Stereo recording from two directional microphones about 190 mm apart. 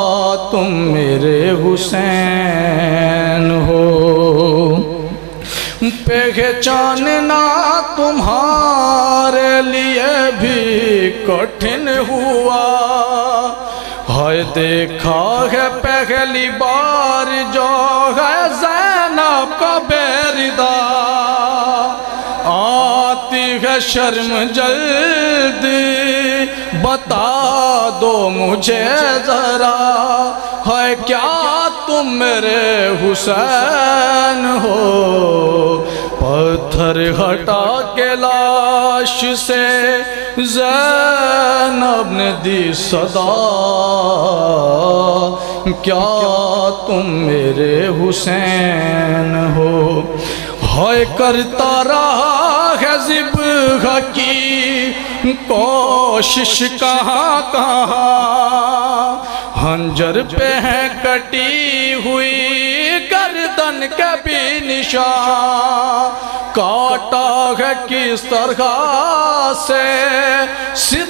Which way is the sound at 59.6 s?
15° right (ahead or behind).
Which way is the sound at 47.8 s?
15° right (ahead or behind).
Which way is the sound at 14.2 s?
15° right (ahead or behind).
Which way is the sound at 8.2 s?
35° right (ahead or behind).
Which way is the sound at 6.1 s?
15° right (ahead or behind).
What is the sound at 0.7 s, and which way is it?
Music, 15° right (ahead or behind).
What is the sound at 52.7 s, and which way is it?
A man's voice, 15° right (ahead or behind).